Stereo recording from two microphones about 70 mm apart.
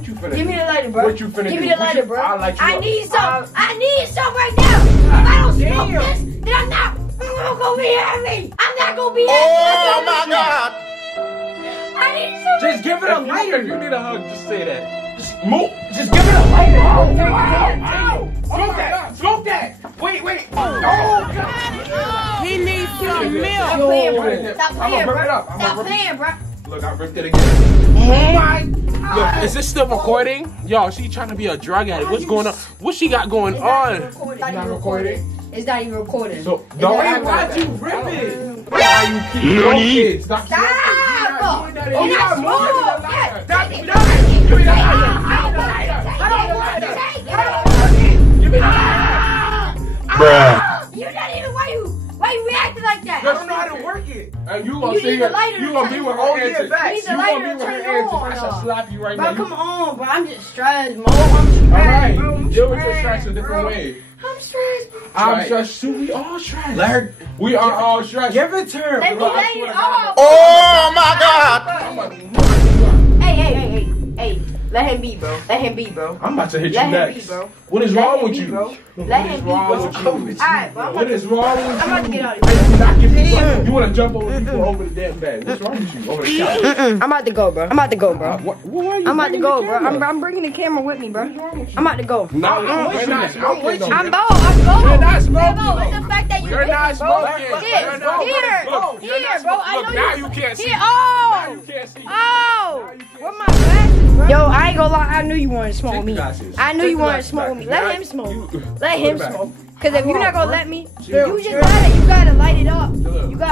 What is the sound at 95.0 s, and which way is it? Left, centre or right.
A woman's voice, centre.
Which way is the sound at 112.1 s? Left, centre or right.
Right.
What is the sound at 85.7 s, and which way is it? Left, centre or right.
Speech, left.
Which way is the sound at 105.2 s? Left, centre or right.
Left.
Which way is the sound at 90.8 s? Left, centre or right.
Right.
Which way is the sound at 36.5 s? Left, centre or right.
Left.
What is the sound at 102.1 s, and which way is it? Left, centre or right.
A child's voice, centre.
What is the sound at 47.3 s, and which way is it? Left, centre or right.
Music, right.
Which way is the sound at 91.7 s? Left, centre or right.
Left.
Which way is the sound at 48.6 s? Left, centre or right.
Right.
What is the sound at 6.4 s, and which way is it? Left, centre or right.
Speech, left.